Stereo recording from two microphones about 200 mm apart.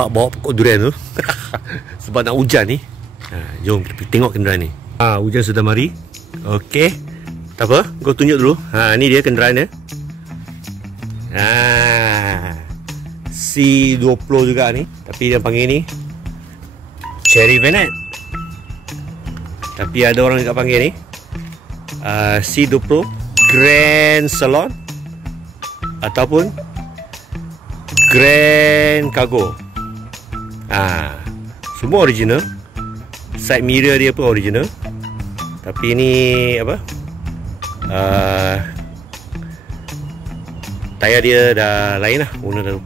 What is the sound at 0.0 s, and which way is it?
Speech, 5° left (ahead or behind).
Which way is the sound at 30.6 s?
5° left (ahead or behind).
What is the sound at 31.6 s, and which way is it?
Music, centre (ahead or behind).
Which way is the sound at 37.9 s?
5° left (ahead or behind).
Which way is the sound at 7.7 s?
5° right (ahead or behind).